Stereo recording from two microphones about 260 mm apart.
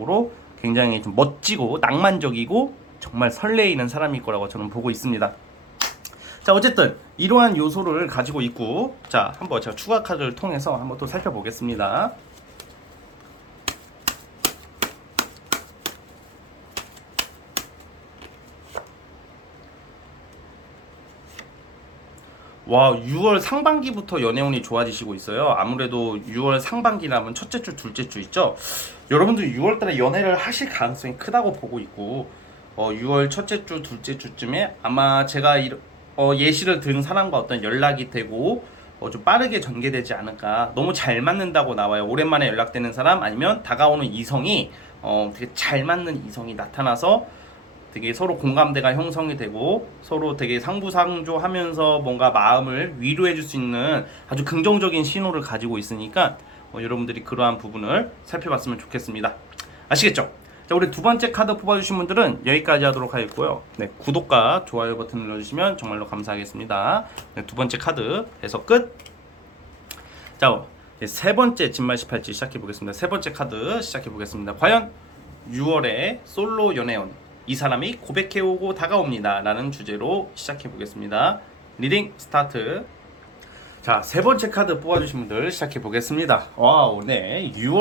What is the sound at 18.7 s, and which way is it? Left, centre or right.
Chopping, right.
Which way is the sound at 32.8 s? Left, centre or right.
Centre.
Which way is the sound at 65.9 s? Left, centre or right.
Centre.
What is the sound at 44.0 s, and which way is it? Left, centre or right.
A man's voice, centre.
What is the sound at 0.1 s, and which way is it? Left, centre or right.
Speech, centre.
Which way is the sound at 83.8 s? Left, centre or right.
Centre.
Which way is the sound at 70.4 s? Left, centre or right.
Centre.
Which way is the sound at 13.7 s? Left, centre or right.
Right.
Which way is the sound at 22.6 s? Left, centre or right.
Centre.